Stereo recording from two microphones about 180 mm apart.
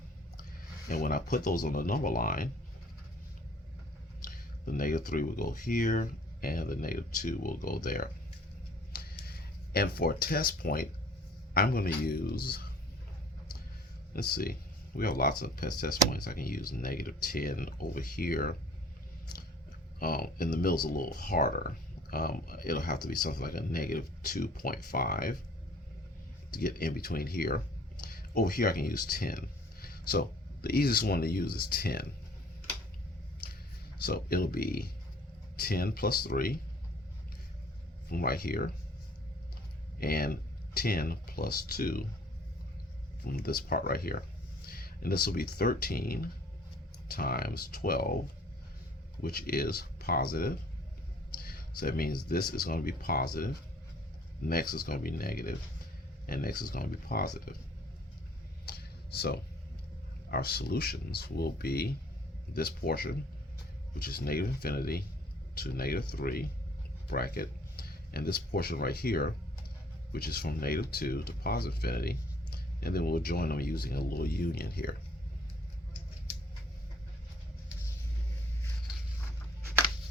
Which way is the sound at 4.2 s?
50° left (ahead or behind).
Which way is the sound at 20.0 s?
55° left (ahead or behind).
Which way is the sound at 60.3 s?
60° left (ahead or behind).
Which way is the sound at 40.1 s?
55° left (ahead or behind).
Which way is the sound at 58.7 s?
60° left (ahead or behind).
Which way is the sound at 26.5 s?
55° left (ahead or behind).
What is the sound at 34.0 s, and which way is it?
Speech, 55° left (ahead or behind).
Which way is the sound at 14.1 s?
55° left (ahead or behind).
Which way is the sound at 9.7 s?
55° left (ahead or behind).